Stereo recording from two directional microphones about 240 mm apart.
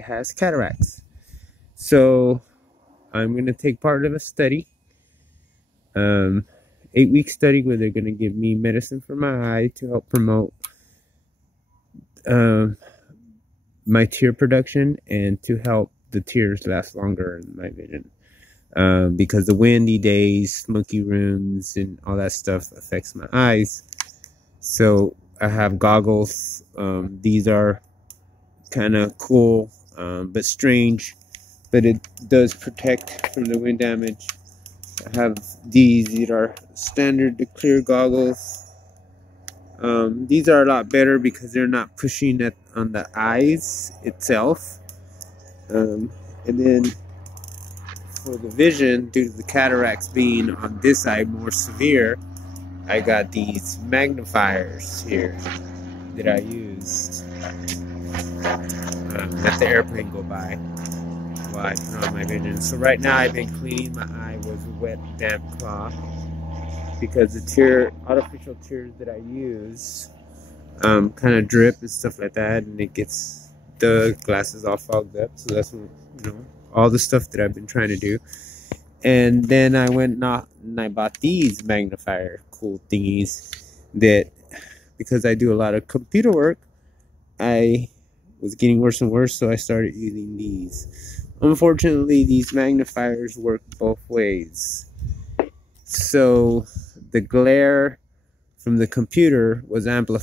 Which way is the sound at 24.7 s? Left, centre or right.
Centre.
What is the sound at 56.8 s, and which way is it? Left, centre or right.
Music, centre.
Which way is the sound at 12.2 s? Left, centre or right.
Centre.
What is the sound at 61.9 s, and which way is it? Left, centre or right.
Speech, centre.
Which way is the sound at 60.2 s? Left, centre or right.
Centre.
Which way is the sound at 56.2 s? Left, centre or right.
Centre.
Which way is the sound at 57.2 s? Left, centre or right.
Right.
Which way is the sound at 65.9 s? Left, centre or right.
Right.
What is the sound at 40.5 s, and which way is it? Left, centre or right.
Speech, centre.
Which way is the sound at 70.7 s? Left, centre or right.
Centre.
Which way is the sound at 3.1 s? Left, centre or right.
Centre.